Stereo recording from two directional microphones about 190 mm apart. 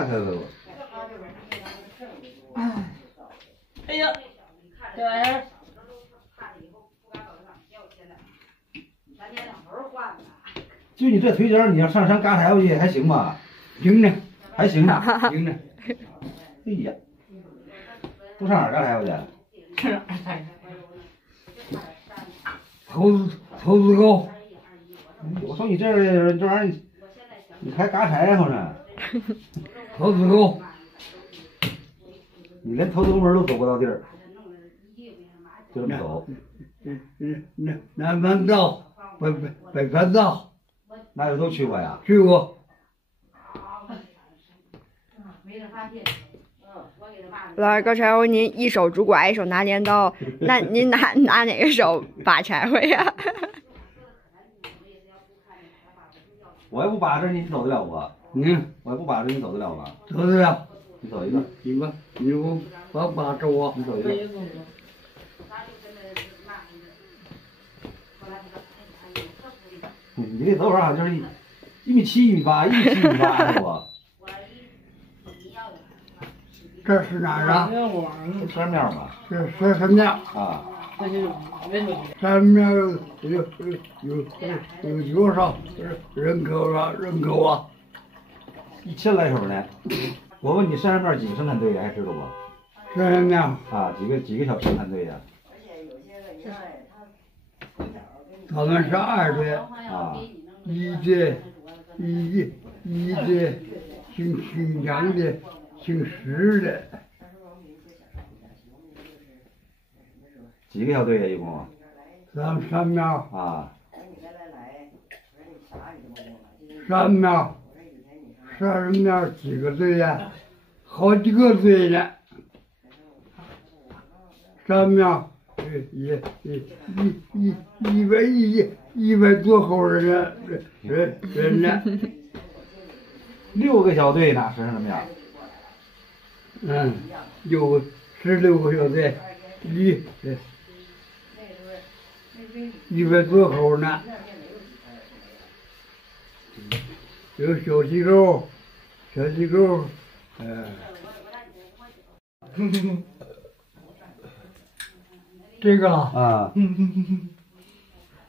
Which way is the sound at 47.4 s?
10° left (ahead or behind).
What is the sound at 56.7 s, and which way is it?
Speech, 20° left (ahead or behind).